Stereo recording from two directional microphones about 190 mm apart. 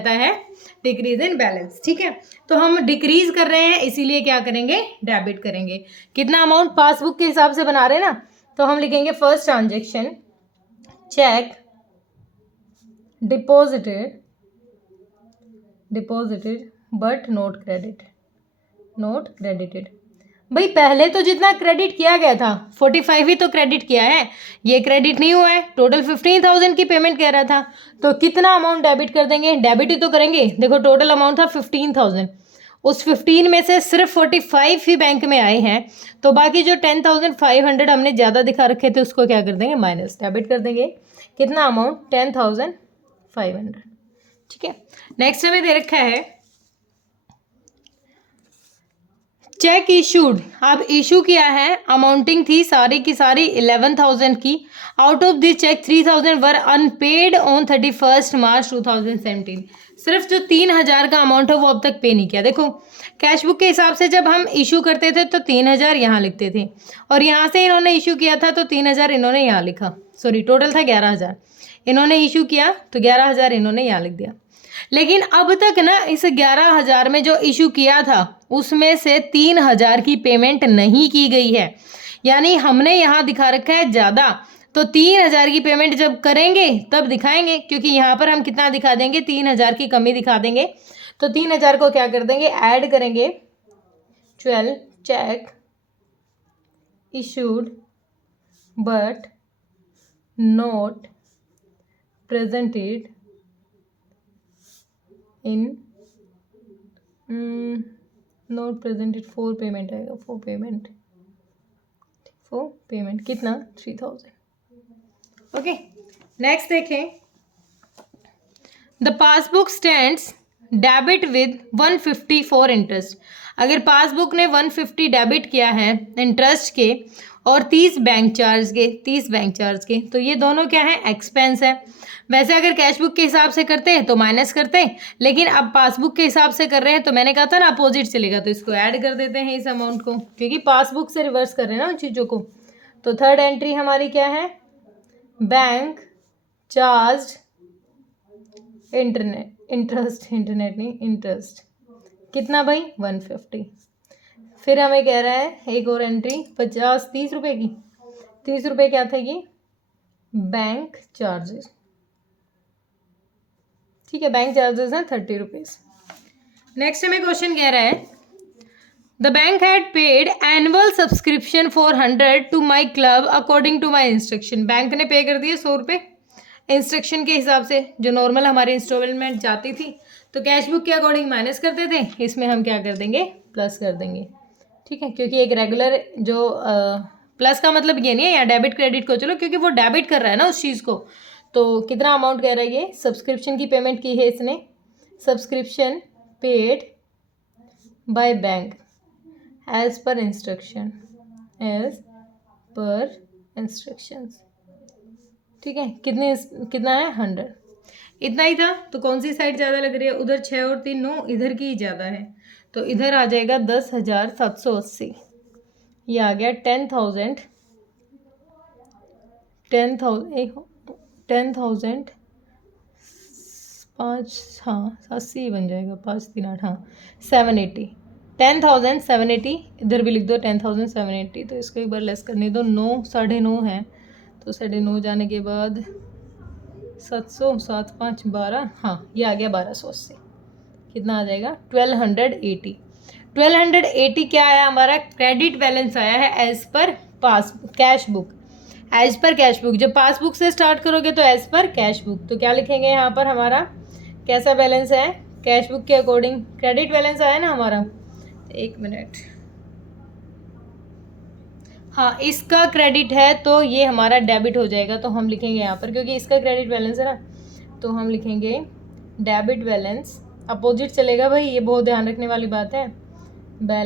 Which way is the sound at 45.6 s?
50° right (ahead or behind).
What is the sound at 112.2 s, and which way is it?
Speech, 15° right (ahead or behind).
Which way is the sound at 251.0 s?
35° right (ahead or behind).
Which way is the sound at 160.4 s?
20° right (ahead or behind).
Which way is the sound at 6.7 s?
20° right (ahead or behind).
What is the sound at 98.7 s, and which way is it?
Speech, 15° right (ahead or behind).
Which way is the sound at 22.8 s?
45° right (ahead or behind).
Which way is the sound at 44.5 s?
25° right (ahead or behind).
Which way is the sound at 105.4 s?
15° right (ahead or behind).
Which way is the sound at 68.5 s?
45° right (ahead or behind).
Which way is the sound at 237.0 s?
35° right (ahead or behind).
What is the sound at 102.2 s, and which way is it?
Speech, 15° right (ahead or behind).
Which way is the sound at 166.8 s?
50° right (ahead or behind).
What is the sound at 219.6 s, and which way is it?
Speech, 40° right (ahead or behind).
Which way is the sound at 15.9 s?
10° right (ahead or behind).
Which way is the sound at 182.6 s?
35° right (ahead or behind).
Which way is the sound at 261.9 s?
45° right (ahead or behind).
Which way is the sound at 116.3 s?
50° right (ahead or behind).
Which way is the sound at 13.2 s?
15° right (ahead or behind).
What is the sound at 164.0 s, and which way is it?
A woman's voice, 20° right (ahead or behind).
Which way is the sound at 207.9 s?
40° right (ahead or behind).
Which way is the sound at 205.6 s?
25° right (ahead or behind).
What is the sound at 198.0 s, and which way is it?
A woman's voice, 25° right (ahead or behind).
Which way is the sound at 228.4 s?
35° right (ahead or behind).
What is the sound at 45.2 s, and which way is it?
A woman's voice, 50° right (ahead or behind).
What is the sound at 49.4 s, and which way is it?
A woman's voice, 40° right (ahead or behind).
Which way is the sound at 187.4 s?
45° right (ahead or behind).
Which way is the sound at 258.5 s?
40° right (ahead or behind).